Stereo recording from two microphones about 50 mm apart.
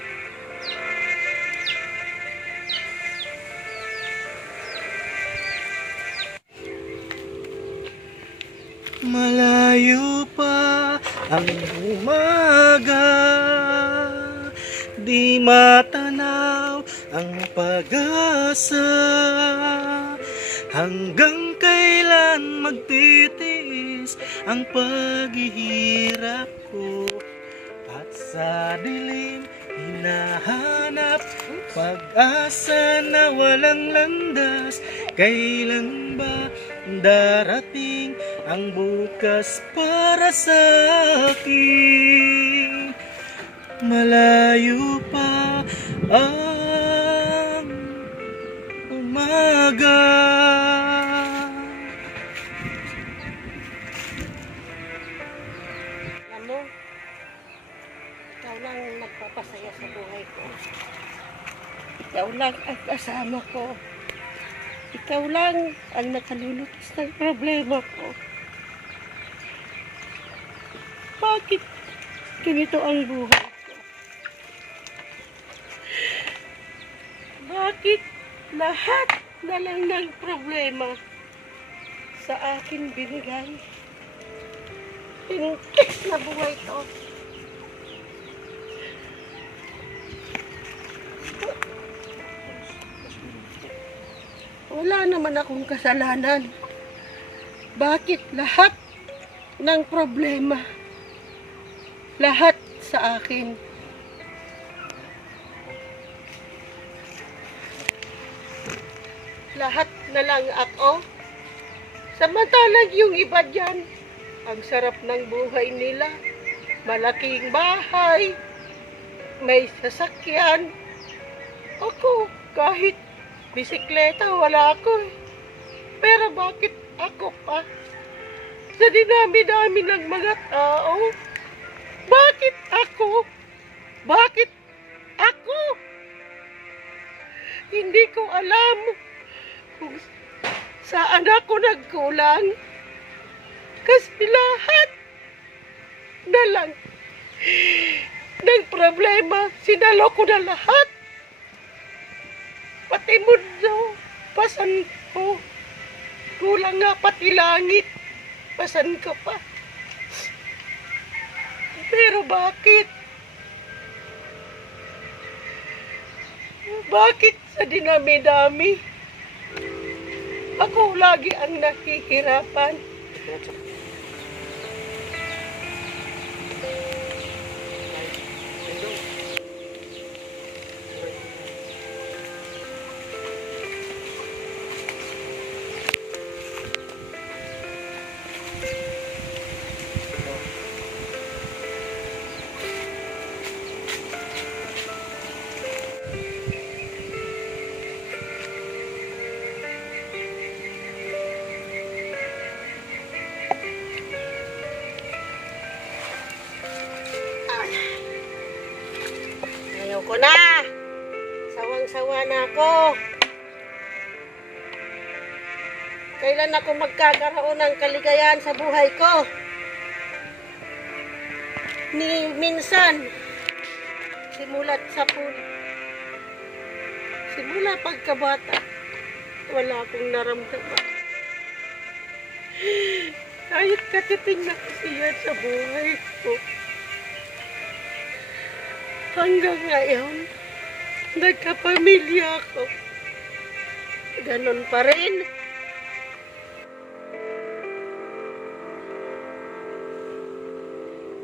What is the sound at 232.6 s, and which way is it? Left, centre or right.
Music, left.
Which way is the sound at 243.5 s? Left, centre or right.
Centre.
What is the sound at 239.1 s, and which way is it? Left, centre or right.
Speech, centre.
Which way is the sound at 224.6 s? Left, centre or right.
Centre.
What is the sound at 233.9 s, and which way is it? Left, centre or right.
Speech, centre.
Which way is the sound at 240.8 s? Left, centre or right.
Centre.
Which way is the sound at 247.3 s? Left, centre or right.
Centre.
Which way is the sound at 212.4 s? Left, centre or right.
Left.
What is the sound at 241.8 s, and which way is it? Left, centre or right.
Speech, centre.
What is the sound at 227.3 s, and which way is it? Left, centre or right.
Speech, centre.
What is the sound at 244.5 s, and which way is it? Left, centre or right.
Speech, centre.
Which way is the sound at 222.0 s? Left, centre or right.
Left.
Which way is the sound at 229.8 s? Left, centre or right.
Centre.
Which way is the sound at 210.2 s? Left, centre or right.
Centre.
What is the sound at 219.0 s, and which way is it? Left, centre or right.
Speech, centre.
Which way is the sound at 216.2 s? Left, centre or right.
Left.